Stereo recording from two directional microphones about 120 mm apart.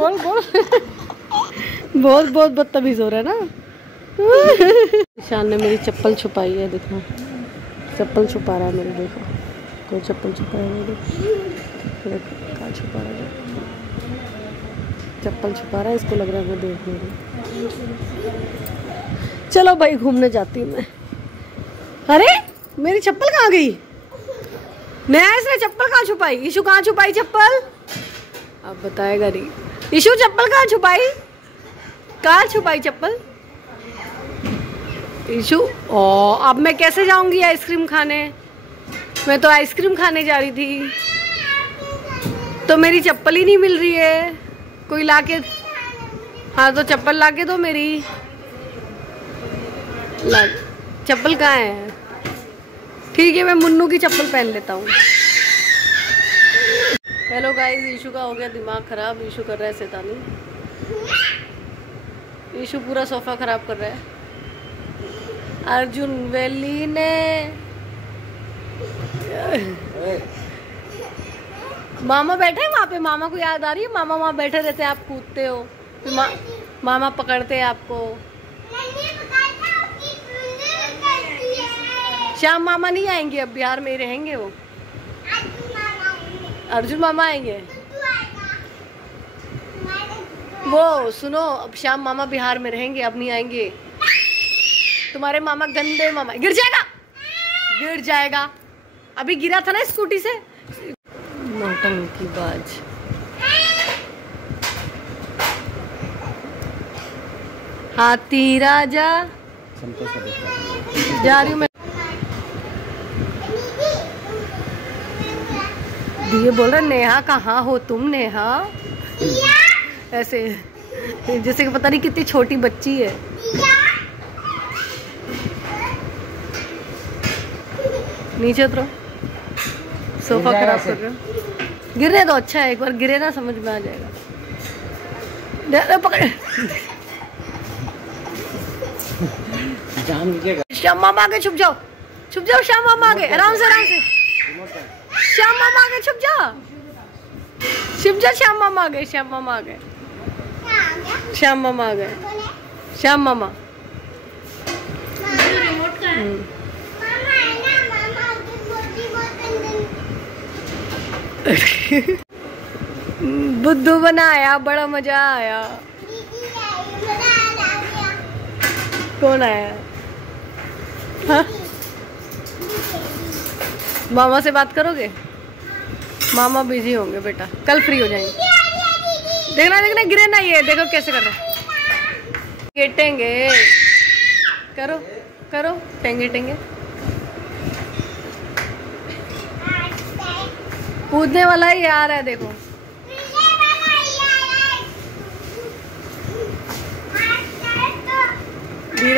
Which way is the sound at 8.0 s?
15° left (ahead or behind).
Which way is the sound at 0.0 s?
15° left (ahead or behind).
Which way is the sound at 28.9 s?
Centre (ahead or behind).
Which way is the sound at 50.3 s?
5° left (ahead or behind).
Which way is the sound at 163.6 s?
Centre (ahead or behind).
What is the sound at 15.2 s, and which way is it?
Speech, 10° right (ahead or behind).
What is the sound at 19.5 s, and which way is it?
A woman's voice, 10° left (ahead or behind).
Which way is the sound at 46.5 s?
Centre (ahead or behind).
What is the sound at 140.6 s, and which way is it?
A woman's voice, 5° right (ahead or behind).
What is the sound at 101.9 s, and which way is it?
A woman's voice, 5° right (ahead or behind).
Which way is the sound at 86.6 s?
Centre (ahead or behind).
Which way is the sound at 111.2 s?
10° right (ahead or behind).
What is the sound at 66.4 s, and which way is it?
Mantra, 5° left (ahead or behind).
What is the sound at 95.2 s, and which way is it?
A woman's voice, 5° left (ahead or behind).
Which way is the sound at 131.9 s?
10° right (ahead or behind).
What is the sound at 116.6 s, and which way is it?
A woman's voice, 15° right (ahead or behind).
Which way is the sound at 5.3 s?
10° right (ahead or behind).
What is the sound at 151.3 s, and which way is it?
A woman's voice, centre (ahead or behind).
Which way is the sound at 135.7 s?
15° right (ahead or behind).